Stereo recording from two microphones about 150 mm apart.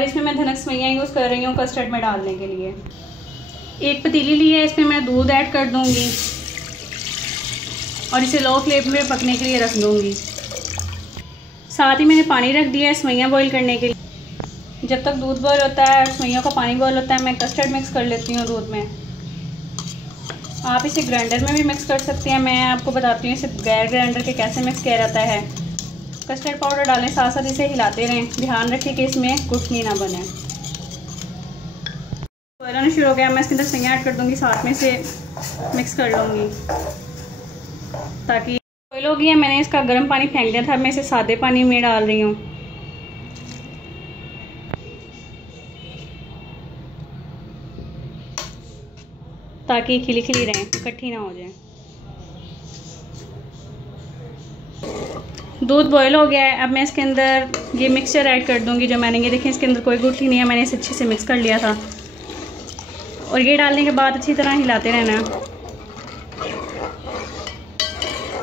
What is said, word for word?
इसमें मैं धनक सेवइयाँ यूज़ कर रही हूँ कस्टर्ड में डालने के लिए। एक पतीली ली है, इसमें मैं दूध ऐड कर दूँगी और इसे लो फ्लेम में पकने के लिए रख दूँगी। साथ ही मैंने पानी रख दिया है सेवइयाँ बॉईल करने के लिए। जब तक दूध बॉईल होता है और सेवइयों का पानी बॉईल होता है, मैं कस्टर्ड मिक्स कर लेती हूँ दूध में। आप इसे ग्राइंडर में भी मिक्स कर सकते हैं, मैं आपको बताती हूँ इसे गैर ग्राइंडर के कैसे मिक्स किया जाता है। कस्टर्ड पाउडर डालें, साथ साथ इसे हिलाते रहें, ध्यान रखें कि इसमें गुठली ना बने। बॉईल होना शुरू हो गया, मैं इसके अंदर सेवइयाँ ऐड कर दूँगी, साथ में इसे मिक्स कर लूँगी ताकि बॉईल हो गया। मैंने इसका गर्म पानी फेंक दिया था, मैं इसे सादे पानी में डाल रही हूँ। ताकि खिली खिली रहें, इकट्ठी ना हो जाए। दूध बॉईल हो गया है, अब मैं इसके अंदर ये मिक्सचर ऐड कर दूंगी जो मैंने, ये देखें इसके अंदर कोई गुठली नहीं है, मैंने इसे अच्छे से मिक्स कर लिया था। और ये डालने के बाद अच्छी तरह हिलाते रहना है।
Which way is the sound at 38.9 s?
10° left (ahead or behind).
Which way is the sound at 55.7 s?
Centre (ahead or behind).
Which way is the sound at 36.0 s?
90° left.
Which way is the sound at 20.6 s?
10° left (ahead or behind).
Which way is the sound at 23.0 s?
5° left (ahead or behind).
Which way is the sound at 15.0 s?
15° left (ahead or behind).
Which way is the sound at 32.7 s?
90° left.